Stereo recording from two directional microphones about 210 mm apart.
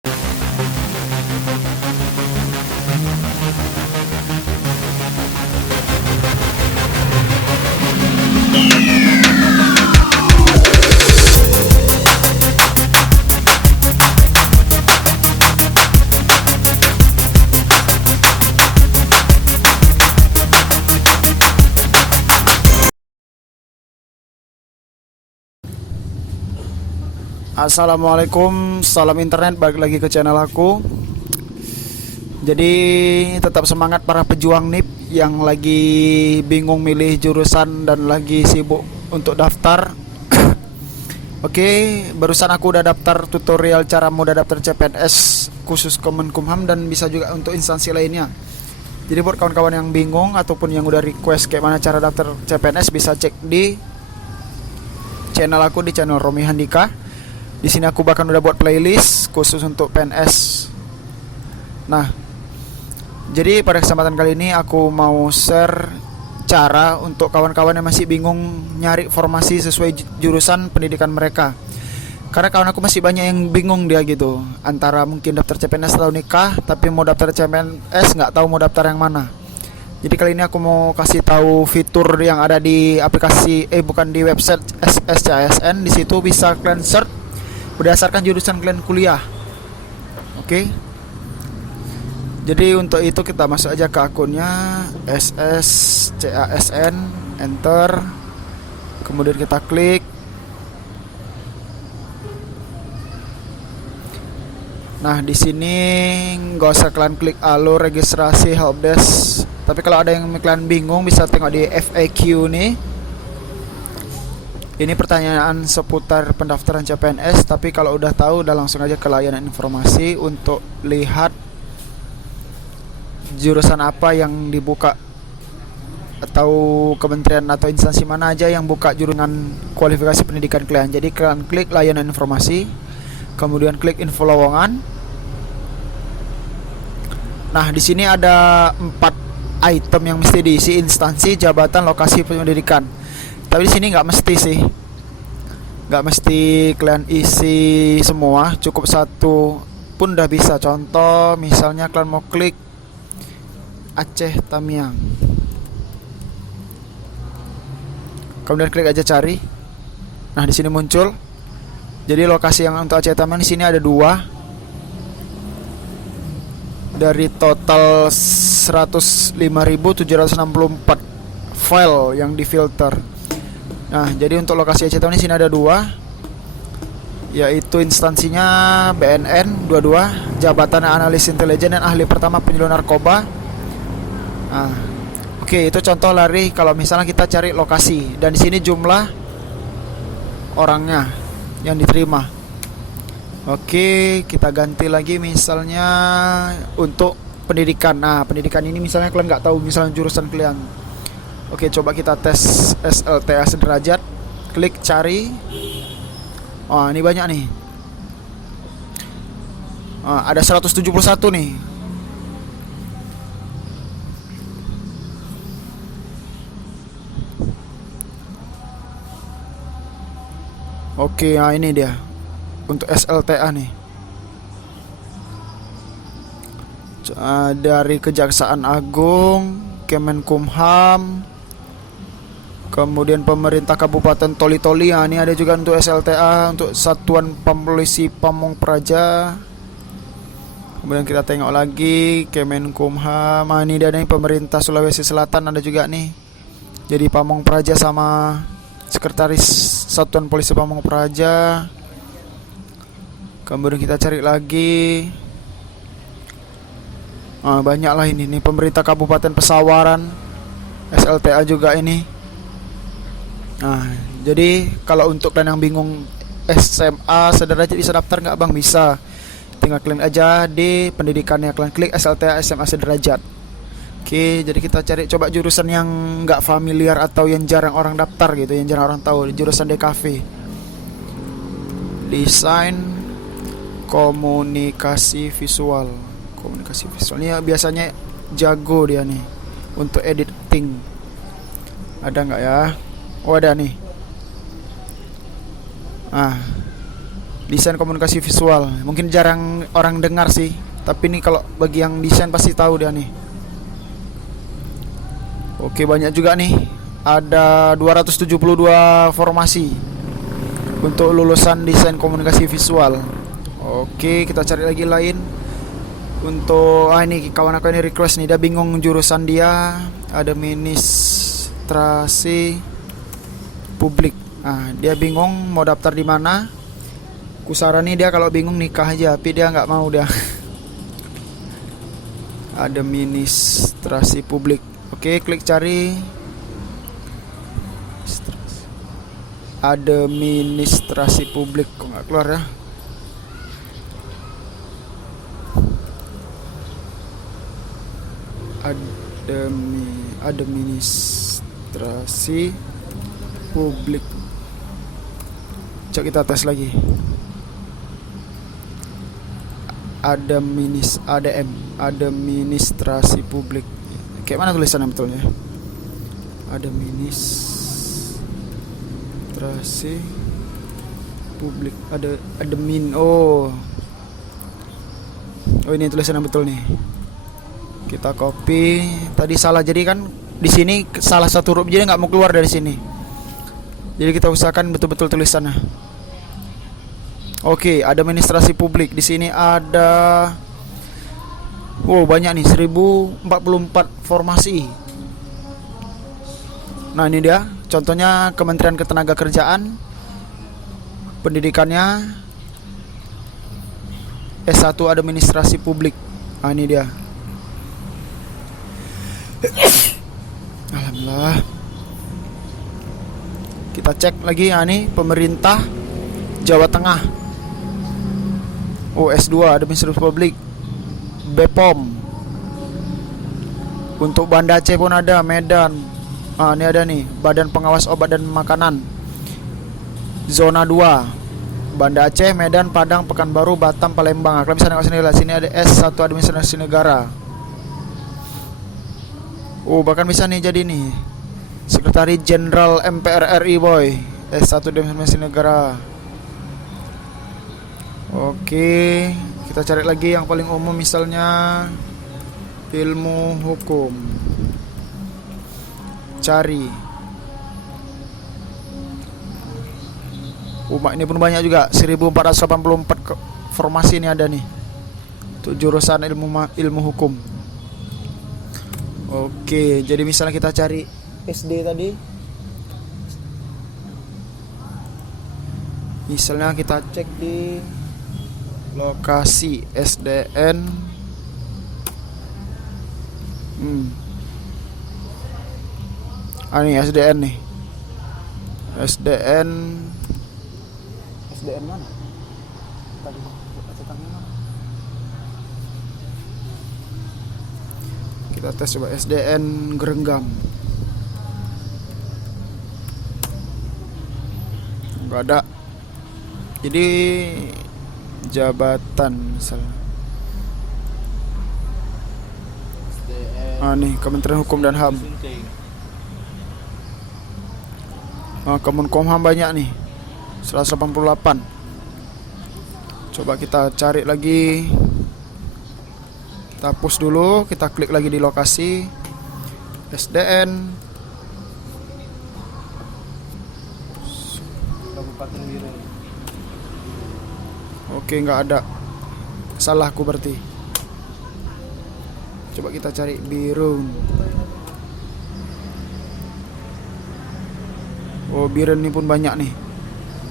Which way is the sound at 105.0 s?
55° right (ahead or behind).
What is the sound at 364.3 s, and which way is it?
Speech, 60° right (ahead or behind).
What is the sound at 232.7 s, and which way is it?
Speech, 55° right (ahead or behind).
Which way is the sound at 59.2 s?
90° right.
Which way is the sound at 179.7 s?
90° right.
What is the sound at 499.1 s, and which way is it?
Speech, 50° right (ahead or behind).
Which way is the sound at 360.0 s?
70° right (ahead or behind).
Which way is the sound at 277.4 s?
80° right.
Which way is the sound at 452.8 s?
60° right (ahead or behind).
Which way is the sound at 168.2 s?
90° right.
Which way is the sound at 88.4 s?
50° right (ahead or behind).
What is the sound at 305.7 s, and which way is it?
Speech, 65° right (ahead or behind).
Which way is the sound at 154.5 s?
80° right.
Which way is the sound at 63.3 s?
50° right (ahead or behind).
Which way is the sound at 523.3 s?
75° right (ahead or behind).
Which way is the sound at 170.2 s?
90° right.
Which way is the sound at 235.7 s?
85° right.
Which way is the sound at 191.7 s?
60° right (ahead or behind).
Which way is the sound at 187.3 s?
50° right (ahead or behind).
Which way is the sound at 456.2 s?
60° right (ahead or behind).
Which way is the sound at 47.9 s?
50° right (ahead or behind).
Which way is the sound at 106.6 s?
70° right (ahead or behind).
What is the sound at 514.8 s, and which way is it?
A man's voice, 90° right.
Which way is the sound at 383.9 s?
50° right (ahead or behind).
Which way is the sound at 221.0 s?
50° right (ahead or behind).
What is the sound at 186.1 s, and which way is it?
Music, 55° right (ahead or behind).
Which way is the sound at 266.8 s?
60° right (ahead or behind).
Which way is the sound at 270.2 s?
70° right (ahead or behind).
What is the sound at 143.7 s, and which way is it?
Speech, 45° right (ahead or behind).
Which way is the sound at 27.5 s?
50° right (ahead or behind).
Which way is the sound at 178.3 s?
50° right (ahead or behind).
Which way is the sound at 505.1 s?
50° right (ahead or behind).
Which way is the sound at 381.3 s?
50° right (ahead or behind).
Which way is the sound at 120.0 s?
50° right (ahead or behind).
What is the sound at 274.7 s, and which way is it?
Speech, 80° right.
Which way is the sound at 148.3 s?
90° right.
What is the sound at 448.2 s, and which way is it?
Speech, 55° right (ahead or behind).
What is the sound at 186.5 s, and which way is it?
Speech, 60° right (ahead or behind).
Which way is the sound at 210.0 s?
75° right (ahead or behind).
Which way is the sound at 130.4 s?
45° right (ahead or behind).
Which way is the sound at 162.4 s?
90° right.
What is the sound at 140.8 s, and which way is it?
Speech, 90° right.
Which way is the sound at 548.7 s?
60° right (ahead or behind).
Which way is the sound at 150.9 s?
75° right (ahead or behind).